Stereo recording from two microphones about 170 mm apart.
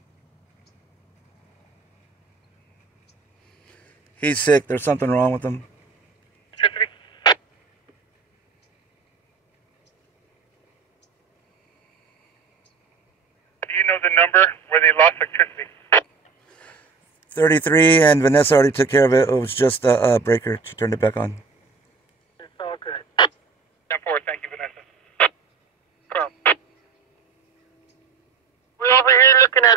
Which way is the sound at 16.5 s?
5° left (ahead or behind).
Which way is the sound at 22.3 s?
25° left (ahead or behind).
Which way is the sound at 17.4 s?
10° left (ahead or behind).